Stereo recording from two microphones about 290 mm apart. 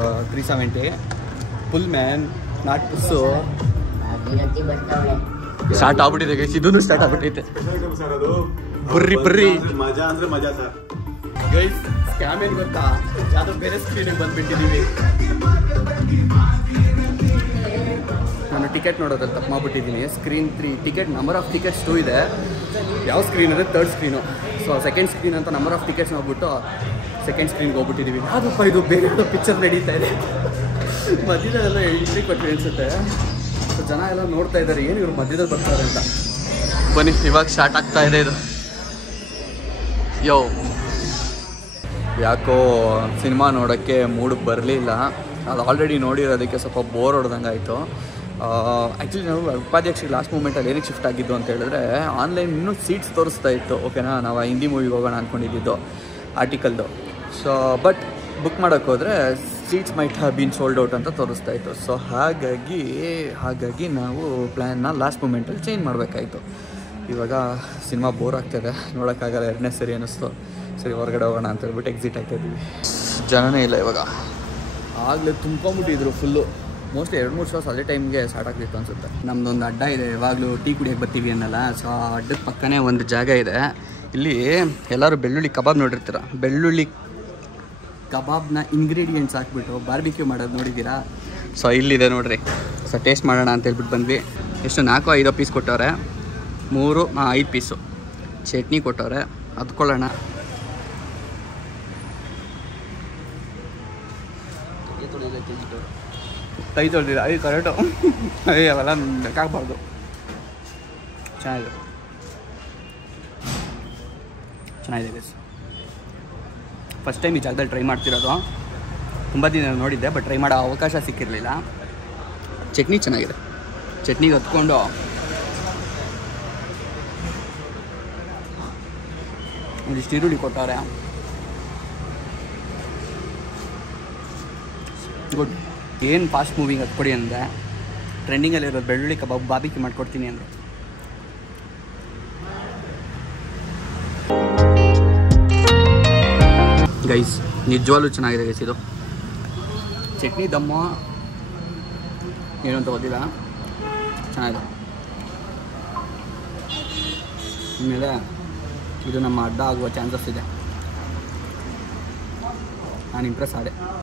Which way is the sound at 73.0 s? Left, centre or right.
Centre.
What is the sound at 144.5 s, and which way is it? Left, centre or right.
Music, centre.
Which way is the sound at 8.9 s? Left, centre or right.
Centre.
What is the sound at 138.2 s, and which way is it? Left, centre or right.
Speech, centre.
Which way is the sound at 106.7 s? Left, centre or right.
Centre.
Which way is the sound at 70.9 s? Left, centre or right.
Centre.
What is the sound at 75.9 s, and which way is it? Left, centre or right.
Speech, centre.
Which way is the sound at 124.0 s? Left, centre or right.
Left.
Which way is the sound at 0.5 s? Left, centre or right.
Centre.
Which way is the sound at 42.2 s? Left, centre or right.
Centre.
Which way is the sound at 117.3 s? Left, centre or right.
Centre.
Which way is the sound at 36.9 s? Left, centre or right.
Centre.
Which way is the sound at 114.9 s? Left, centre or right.
Centre.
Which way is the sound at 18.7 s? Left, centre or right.
Centre.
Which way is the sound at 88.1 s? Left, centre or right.
Centre.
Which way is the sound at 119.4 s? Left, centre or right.
Centre.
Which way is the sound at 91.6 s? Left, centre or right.
Centre.